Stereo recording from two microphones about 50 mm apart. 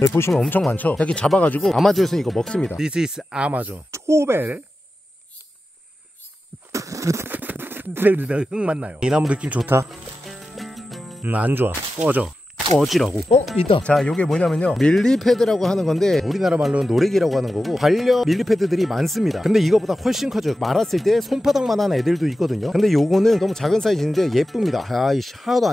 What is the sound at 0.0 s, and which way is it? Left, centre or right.
Speech, left.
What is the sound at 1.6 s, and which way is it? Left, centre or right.
Speech, centre.